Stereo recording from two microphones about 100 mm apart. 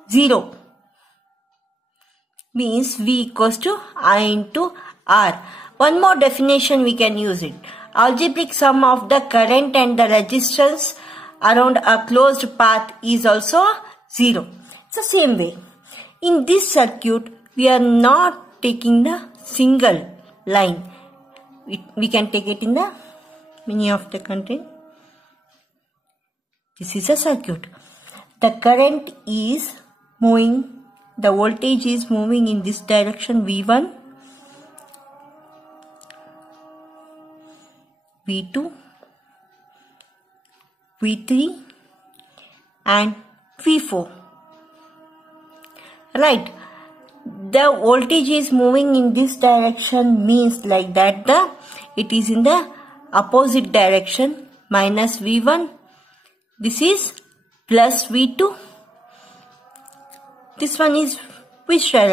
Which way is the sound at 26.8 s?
80° left.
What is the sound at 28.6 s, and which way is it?
Speech, 30° right (ahead or behind).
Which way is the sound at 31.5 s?
70° left (ahead or behind).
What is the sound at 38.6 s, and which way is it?
A woman's voice, 15° left (ahead or behind).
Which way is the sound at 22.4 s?
25° right (ahead or behind).